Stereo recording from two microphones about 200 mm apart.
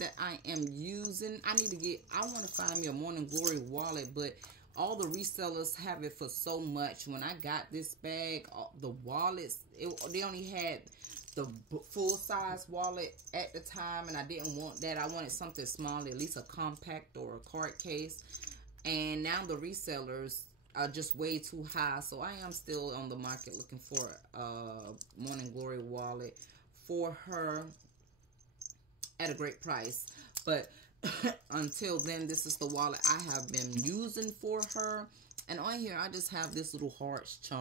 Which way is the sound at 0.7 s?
45° right (ahead or behind).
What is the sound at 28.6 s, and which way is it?
Clicking, 35° right (ahead or behind).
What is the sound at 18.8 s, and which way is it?
Speech, 50° right (ahead or behind).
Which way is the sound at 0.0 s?
50° right (ahead or behind).